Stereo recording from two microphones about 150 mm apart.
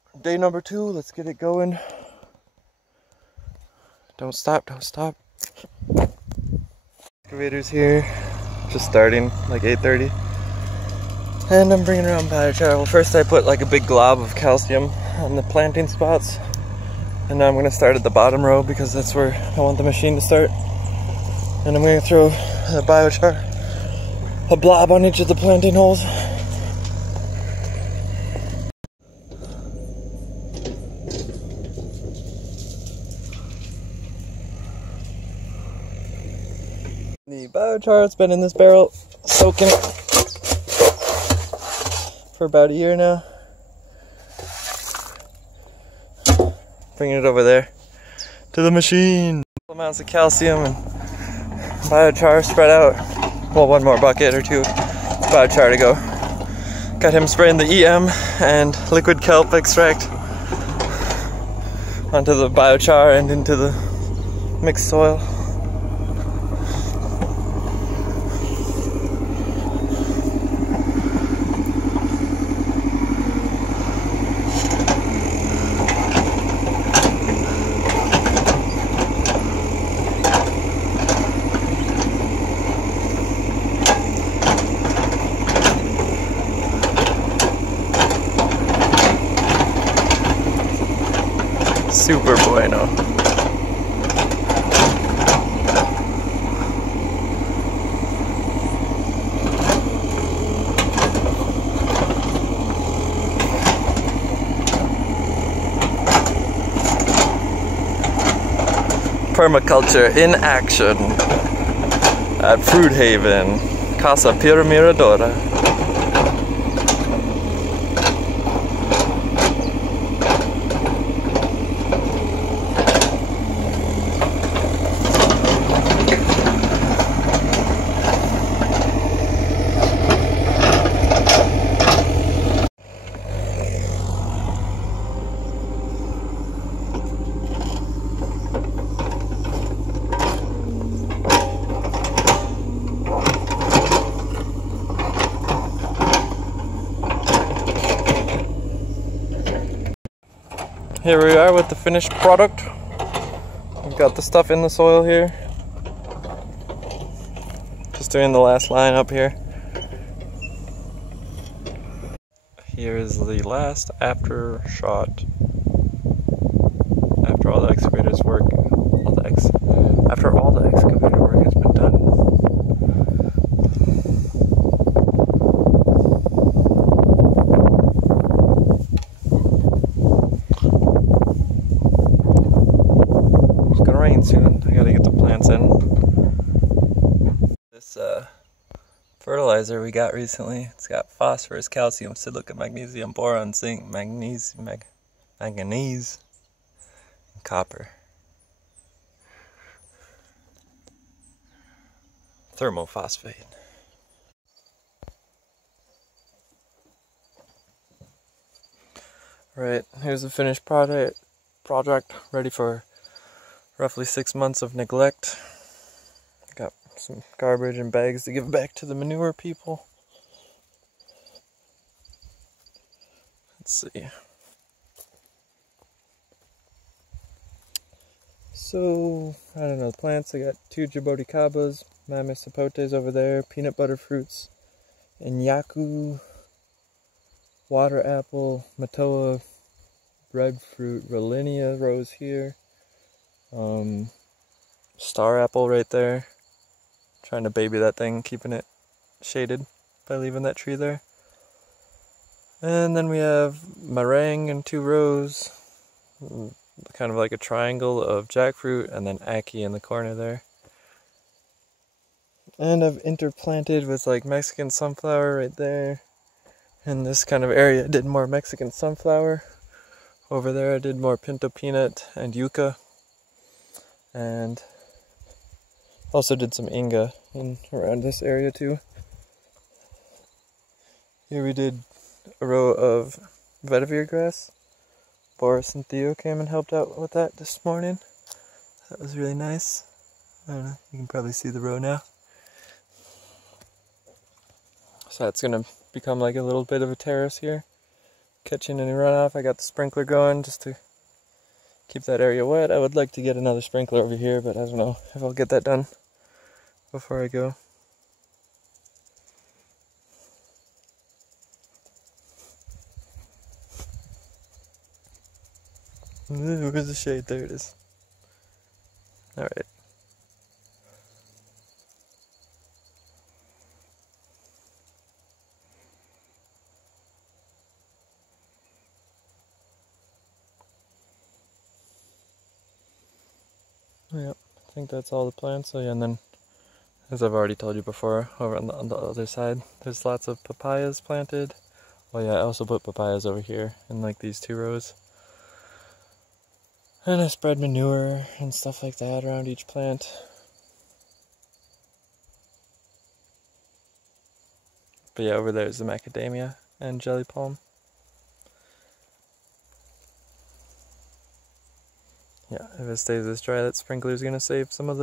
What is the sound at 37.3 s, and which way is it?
Speech, 25° right (ahead or behind).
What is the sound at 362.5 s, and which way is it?
Speech, 15° left (ahead or behind).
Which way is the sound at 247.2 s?
30° left (ahead or behind).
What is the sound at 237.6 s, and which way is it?
Speech, 90° left.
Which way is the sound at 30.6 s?
25° left (ahead or behind).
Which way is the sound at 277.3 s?
60° left (ahead or behind).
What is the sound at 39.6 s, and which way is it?
Wood, 30° right (ahead or behind).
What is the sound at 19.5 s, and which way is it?
Speech, 45° left (ahead or behind).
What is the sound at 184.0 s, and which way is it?
Speech, 15° left (ahead or behind).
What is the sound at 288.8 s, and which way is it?
Speech, 5° right (ahead or behind).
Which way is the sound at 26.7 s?
70° right (ahead or behind).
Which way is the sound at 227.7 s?
50° left (ahead or behind).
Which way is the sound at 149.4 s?
65° right (ahead or behind).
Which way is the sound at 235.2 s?
75° left (ahead or behind).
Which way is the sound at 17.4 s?
20° left (ahead or behind).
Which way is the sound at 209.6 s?
15° left (ahead or behind).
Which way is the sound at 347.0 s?
40° left (ahead or behind).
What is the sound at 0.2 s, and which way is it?
Speech, centre (ahead or behind).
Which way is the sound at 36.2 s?
90° left.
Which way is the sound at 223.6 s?
10° left (ahead or behind).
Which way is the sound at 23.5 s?
70° right (ahead or behind).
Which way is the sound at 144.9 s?
15° right (ahead or behind).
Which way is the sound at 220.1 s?
45° left (ahead or behind).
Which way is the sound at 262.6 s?
55° left (ahead or behind).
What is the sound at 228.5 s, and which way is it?
Speech, 70° left (ahead or behind).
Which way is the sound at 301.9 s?
25° left (ahead or behind).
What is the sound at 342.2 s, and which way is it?
Speech, 30° left (ahead or behind).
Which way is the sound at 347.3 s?
50° left (ahead or behind).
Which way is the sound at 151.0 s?
5° right (ahead or behind).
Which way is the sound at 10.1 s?
40° right (ahead or behind).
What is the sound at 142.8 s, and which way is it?
Printer, 30° right (ahead or behind).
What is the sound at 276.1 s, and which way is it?
Speech, 35° left (ahead or behind).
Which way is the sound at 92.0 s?
5° left (ahead or behind).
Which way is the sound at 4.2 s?
5° right (ahead or behind).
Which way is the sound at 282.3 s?
5° right (ahead or behind).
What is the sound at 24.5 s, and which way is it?
Speech, 55° left (ahead or behind).